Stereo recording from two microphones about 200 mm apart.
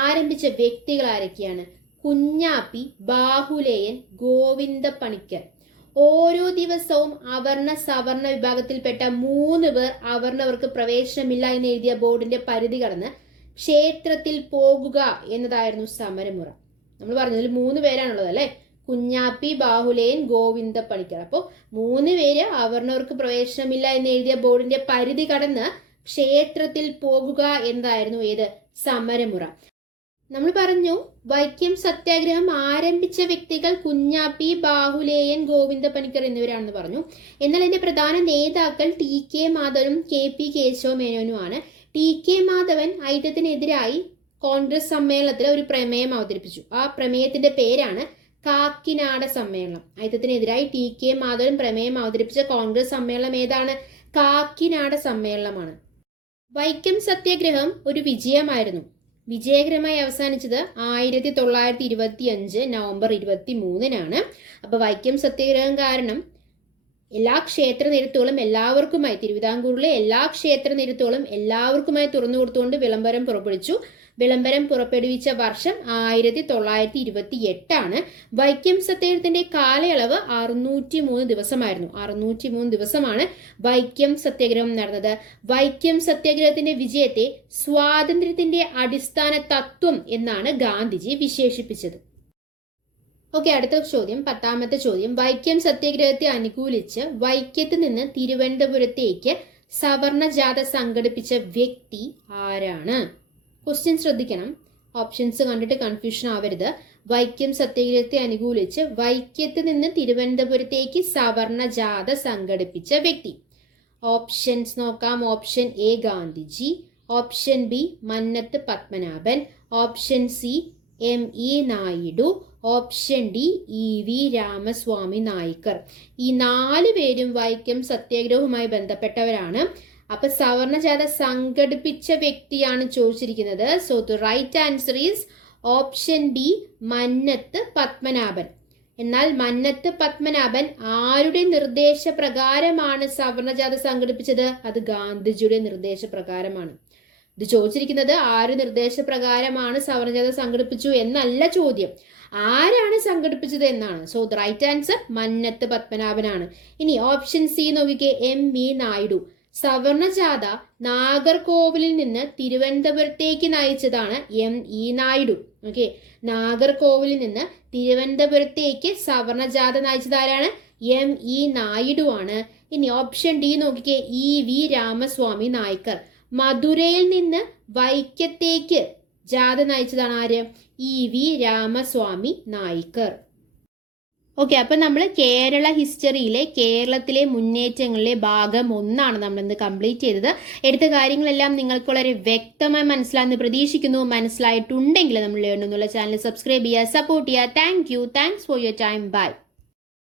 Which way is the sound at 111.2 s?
50° right (ahead or behind).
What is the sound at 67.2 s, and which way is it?
A woman's voice, 50° right (ahead or behind).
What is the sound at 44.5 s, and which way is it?
A woman's voice, 50° right (ahead or behind).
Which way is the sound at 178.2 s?
50° right (ahead or behind).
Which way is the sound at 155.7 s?
50° right (ahead or behind).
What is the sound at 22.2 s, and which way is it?
A woman's voice, 45° right (ahead or behind).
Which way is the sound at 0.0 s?
45° right (ahead or behind).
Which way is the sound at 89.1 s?
45° right (ahead or behind).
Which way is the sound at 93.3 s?
50° right (ahead or behind).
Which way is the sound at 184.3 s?
30° right (ahead or behind).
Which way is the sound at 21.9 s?
45° right (ahead or behind).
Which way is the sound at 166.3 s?
50° right (ahead or behind).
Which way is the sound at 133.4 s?
50° right (ahead or behind).